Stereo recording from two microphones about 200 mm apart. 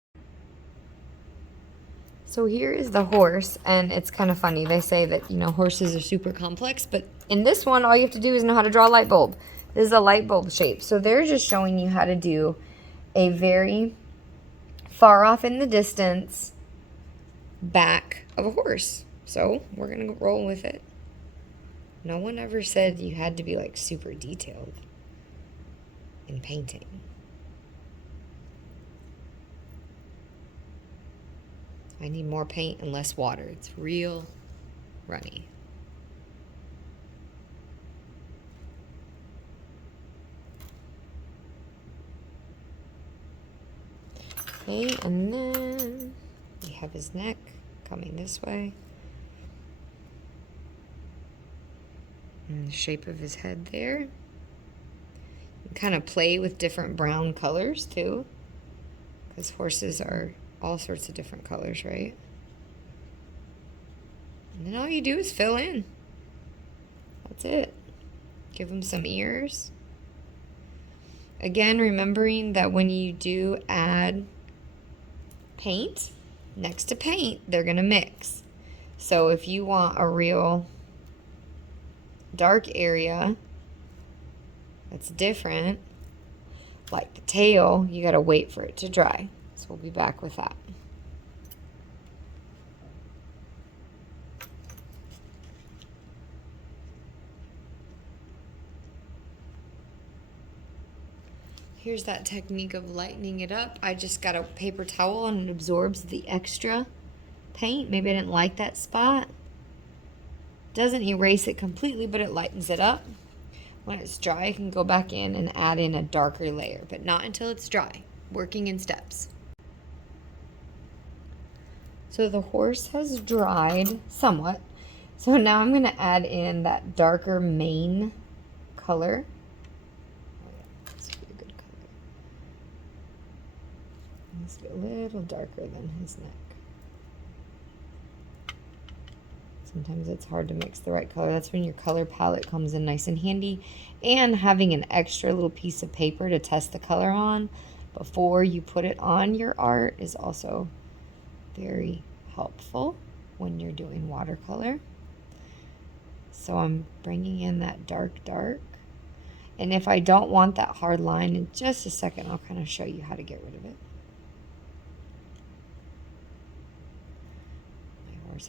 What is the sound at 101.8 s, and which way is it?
A woman's voice, 35° right (ahead or behind).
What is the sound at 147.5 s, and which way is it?
Speech, 35° right (ahead or behind).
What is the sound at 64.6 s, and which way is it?
A woman's voice, 40° right (ahead or behind).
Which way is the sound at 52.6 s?
55° right (ahead or behind).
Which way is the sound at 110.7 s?
35° right (ahead or behind).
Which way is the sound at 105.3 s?
30° right (ahead or behind).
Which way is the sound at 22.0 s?
40° right (ahead or behind).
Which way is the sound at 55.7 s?
45° right (ahead or behind).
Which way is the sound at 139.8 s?
35° right (ahead or behind).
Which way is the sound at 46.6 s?
35° right (ahead or behind).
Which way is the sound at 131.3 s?
40° right (ahead or behind).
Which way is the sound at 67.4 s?
35° right (ahead or behind).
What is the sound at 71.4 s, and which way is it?
A woman's voice, 40° right (ahead or behind).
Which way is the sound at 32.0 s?
40° right (ahead or behind).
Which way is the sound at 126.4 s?
30° right (ahead or behind).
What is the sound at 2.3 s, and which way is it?
A woman's voice, 20° right (ahead or behind).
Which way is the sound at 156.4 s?
35° right (ahead or behind).